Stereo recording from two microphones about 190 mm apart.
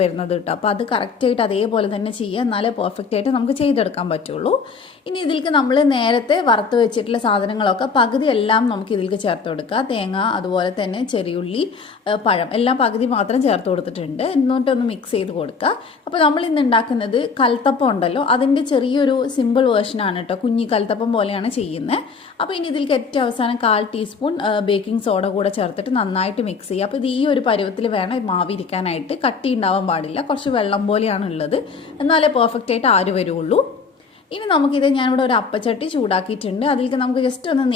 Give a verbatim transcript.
വരുന്നത് കേട്ടോ. അപ്പോൾ അത് കറക്റ്റായിട്ട് അതേപോലെ തന്നെ ചെയ്യുക, എന്നാലേ പെർഫെക്റ്റ് ആയിട്ട് നമുക്ക് ചെയ്തെടുക്കാൻ പറ്റുള്ളൂ. ഇനി ഇതിലേക്ക് നമ്മൾ നേരത്തെ വറുത്ത് വെച്ചിട്ടുള്ള സാധനങ്ങളൊക്കെ പകുതി എല്ലാം നമുക്ക് ഇതിലേക്ക് ചേർത്ത് കൊടുക്കുക. തേങ്ങ, അതുപോലെ തന്നെ ചെറിയുള്ളി, പഴം എല്ലാം പകുതി മാത്രം ചേർത്ത് കൊടുത്തിട്ടുണ്ട്. എന്നിട്ടൊന്ന് മിക്സ് ചെയ്ത് കൊടുക്കുക. അപ്പോൾ നമ്മൾ ഇന്ന് ഉണ്ടാക്കുന്നത് കൽത്തപ്പം ഉണ്ടല്ലോ, അതിൻ്റെ ചെറിയൊരു സിമ്പിൾ വേർഷനാണ് കേട്ടോ. കുഞ്ഞി കൽത്തപ്പം പോലെയാണ് ചെയ്യുന്നത്. അപ്പോൾ ഇനി ഇതിലേക്ക് ഏറ്റവും അവസാനം കാൽ ടീസ്പൂൺ ബേക്കിംഗ് സോഡ കൂടെ ചേർത്തിട്ട് നന്നായിട്ട് മിക്സ് ചെയ്യുക. അപ്പോൾ ഇത് ഈ ഒരു പരുവത്തിൽ വേണം മാവിരിക്കാനായിട്ട്. കട്ടി ഉണ്ടാവാൻ പാടില്ല, കുറച്ച് വെള്ളം പോലെയാണ് ഉള്ളത്, എന്നാലേ പെർഫെക്റ്റ് ആയിട്ട് ആര് വരുള്ളൂ. ഇനി നമുക്കിത് ഞാനിവിടെ ഒരു അപ്പച്ചട്ടി ചൂടാക്കിയിട്ടുണ്ട്. അതിലേക്ക് നമുക്ക് ജസ്റ്റ് ഒന്ന്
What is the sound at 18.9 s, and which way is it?
Speech, 25° left (ahead or behind).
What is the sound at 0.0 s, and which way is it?
A woman's voice, 30° left (ahead or behind).